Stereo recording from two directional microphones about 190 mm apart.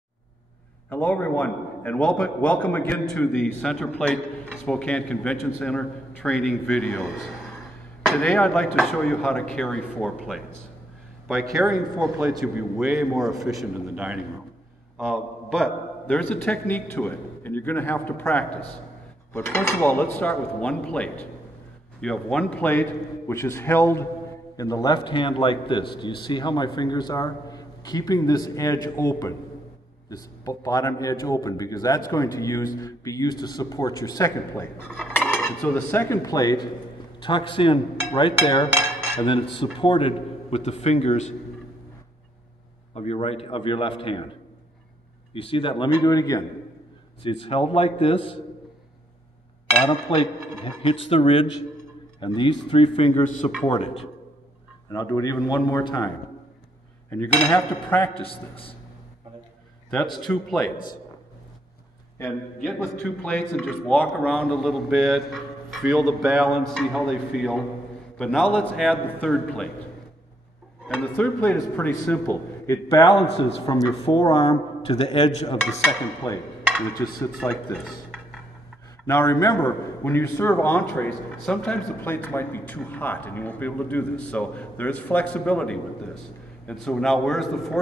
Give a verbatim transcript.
Hello everyone, and welcome, welcome again to the Center Plate Spokane Convention Center training videos. Today I'd like to show you how to carry four plates. By carrying four plates you'll be way more efficient in the dining room. Uh, but there's a technique to it, and you're going to have to practice. But first of all, let's start with one plate. You have one plate which is held in the left hand like this. Do you see how my fingers are? Keeping this edge open, this bottom edge open, because that's going to use, be used to support your second plate. And so the second plate tucks in right there, and then it's supported with the fingers of your right, of your left hand. You see that? Let me do it again. See, it's held like this. Bottom plate hits the ridge, and these three fingers support it. And I'll do it even one more time. And you're going to have to practice this. That's two plates. And get with two plates and just walk around a little bit, feel the balance, see how they feel. But now let's add the third plate. And the third plate is pretty simple. It balances from your forearm to the edge of the second plate. And it just sits like this. Now remember, when you serve entrees, sometimes the plates might be too hot and you won't be able to do this. So there's flexibility with this. And so now where's the fourth?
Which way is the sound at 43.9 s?
30° left (ahead or behind).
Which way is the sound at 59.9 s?
5° left (ahead or behind).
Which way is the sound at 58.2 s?
30° left (ahead or behind).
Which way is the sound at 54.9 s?
20° left (ahead or behind).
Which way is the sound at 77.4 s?
Centre (ahead or behind).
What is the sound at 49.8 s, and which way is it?
A man's voice, 25° left (ahead or behind).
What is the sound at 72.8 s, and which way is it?
Speech, 25° left (ahead or behind).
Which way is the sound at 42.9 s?
30° left (ahead or behind).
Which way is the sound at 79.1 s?
15° left (ahead or behind).